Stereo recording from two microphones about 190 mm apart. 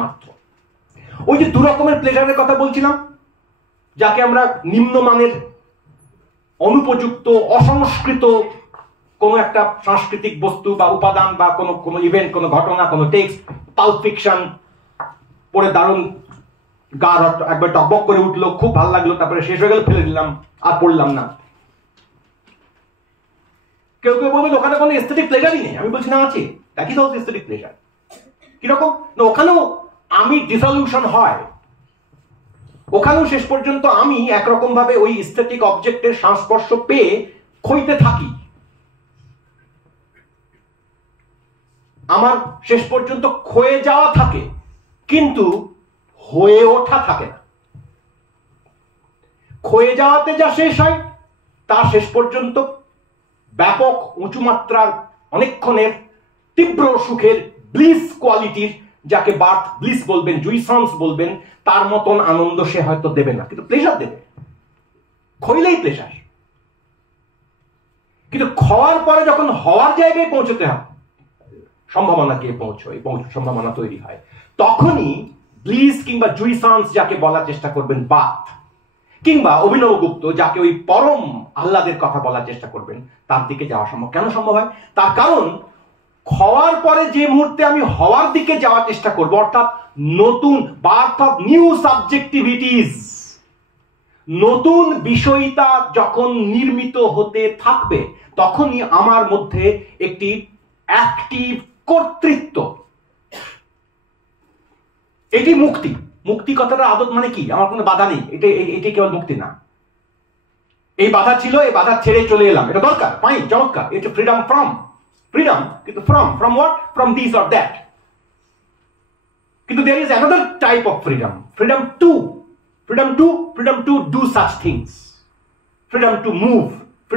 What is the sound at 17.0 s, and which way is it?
Speech, 30° left (ahead or behind).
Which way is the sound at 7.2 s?
35° left (ahead or behind).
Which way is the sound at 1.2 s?
30° left (ahead or behind).